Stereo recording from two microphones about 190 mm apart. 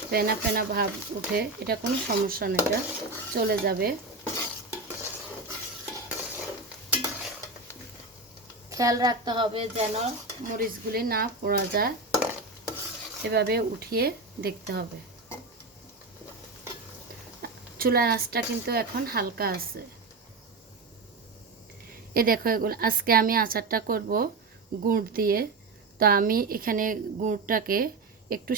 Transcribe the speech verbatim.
ফেনা ফেনা ভাব উঠে, এটা কোনো সমস্যা নেই, এটা চলে যাবে। খেয়াল রাখতে হবে যেন মরিচগুলি না পোড়া যায়, এভাবে উঠিয়ে দেখতে হবে। চুলার আঁচটা কিন্তু এখন হালকা আছে। এ দেখো, এগুলো আজকে আমি আচারটা করব গুড় দিয়ে। তো আমি এখানে গুড়টাকে একটু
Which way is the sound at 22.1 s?
50° right (ahead or behind).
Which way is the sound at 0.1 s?
55° right (ahead or behind).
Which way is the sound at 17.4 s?
55° right (ahead or behind).